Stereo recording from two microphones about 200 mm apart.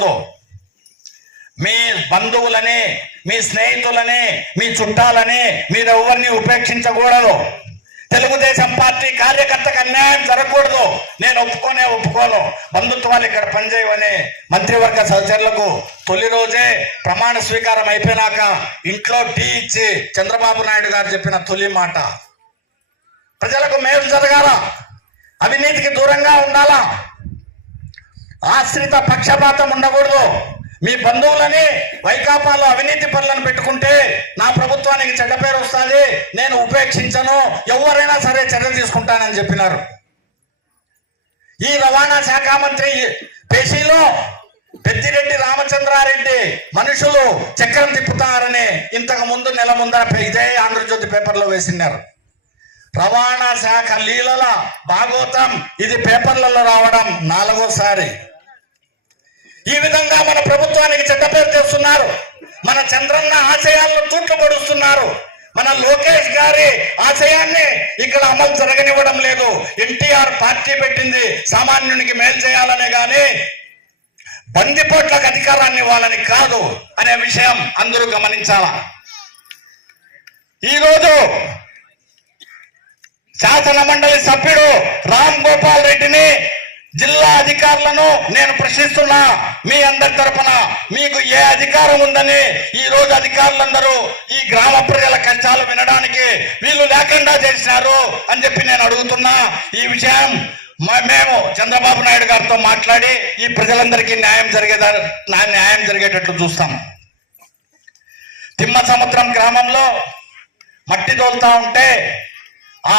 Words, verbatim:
మీ బంధువులని, మీ స్నేహితులని, మీ చుట్టాలని మీరు ఎవరిని ఉపేక్షించకూడదు. తెలుగుదేశం పార్టీ కార్యకర్తకు అన్యాయం జరగకూడదు. నేను ఒప్పుకోనే ఒప్పుకోను. బంధుత్వాలు ఇక్కడ పనిచేయవని మంత్రివర్గ సహచరులకు తొలి రోజే ప్రమాణ స్వీకారం అయిపోయినాక ఇంట్లో టీ ఇచ్చి చంద్రబాబు నాయుడు గారు చెప్పిన తొలి మాట, ప్రజలకు మేలు జరగాల, అవినీతికి దూరంగా ఉండాలా, ఆశ్రిత పక్షపాతం ఉండకూడదు. మీ బంధువులని వైకాపాలో అవినీతి పనులను పెట్టుకుంటే నా ప్రభుత్వానికి చెడ్డ పేరు వస్తుంది, నేను ఉపేక్షించను, ఎవరైనా సరే చర్య తీసుకుంటానని చెప్పినారు. ఈ రవాణా శాఖ మంత్రి పేషీలో పెద్దిరెడ్డి రామచంద్రారెడ్డి మనుషులు చక్రం తిప్పుతారని ఇంతకు ముందు నెల ముందర ఇదే ఆంధ్రజ్యోతి పేపర్లో వేసినారు. రవాణా శాఖ లీలల భాగోతం ఇది పేపర్లలో రావడం నాలుగోసారి. ఈ విధంగా మన ప్రభుత్వానికి చెడ్డ పేరు తెస్తున్నారు. మన చంద్రన్న ఆశయాలను తూట్లు పడుస్తున్నారు. మన లోకేష్ గారి ఆశయాన్ని ఇక్కడ అమలు జరగనివ్వడం లేదు. ఎన్టీఆర్ పార్టీ పెట్టింది సామాన్యునికి మేలు చేయాలనే గాని బందిపోట్లకు అధికారాన్ని ఇవ్వాలని కాదు అనే విషయం అందరూ గమనించాలా. ఈరోజు శాసన మండలి సభ్యుడు రామ్ గోపాల్ రెడ్డిని, జిల్లా అధికారులను నేను ప్రశ్నిస్తున్నా. మీ అందరి తరపున మీకు ఏ అధికారం ఉందని ఈ రోజు అధికారులందరూ ఈ గ్రామ ప్రజల కష్టాలు వినడానికి వీళ్ళు లేకుండా చేసినారు అని చెప్పి నేను అడుగుతున్నా. ఈ విషయం మేము చంద్రబాబు నాయుడు గారితో మాట్లాడి ఈ ప్రజలందరికీ న్యాయం జరిగేదా న్యాయం జరిగేటట్లు చూస్తాం. తిమ్మ సముద్రం గ్రామంలో మట్టి తోలుతా ఉంటే ఆ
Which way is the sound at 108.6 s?
65° right (ahead or behind).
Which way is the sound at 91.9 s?
65° right (ahead or behind).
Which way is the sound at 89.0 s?
45° right (ahead or behind).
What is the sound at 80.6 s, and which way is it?
A man's voice, 65° right (ahead or behind).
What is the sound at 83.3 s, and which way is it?
A man's voice, 65° right (ahead or behind).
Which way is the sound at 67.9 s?
50° right (ahead or behind).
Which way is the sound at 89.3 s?
65° right (ahead or behind).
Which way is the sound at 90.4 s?
60° right (ahead or behind).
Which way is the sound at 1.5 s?
55° right (ahead or behind).